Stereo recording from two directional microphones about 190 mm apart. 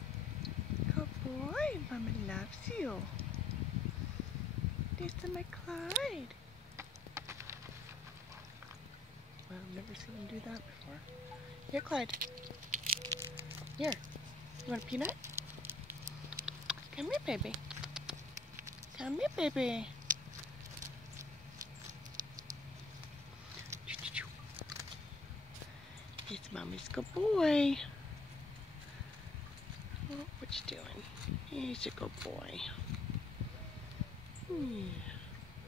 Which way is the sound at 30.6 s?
Centre (ahead or behind).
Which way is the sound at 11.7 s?
5° right (ahead or behind).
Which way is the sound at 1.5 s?
5° left (ahead or behind).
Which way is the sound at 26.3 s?
5° left (ahead or behind).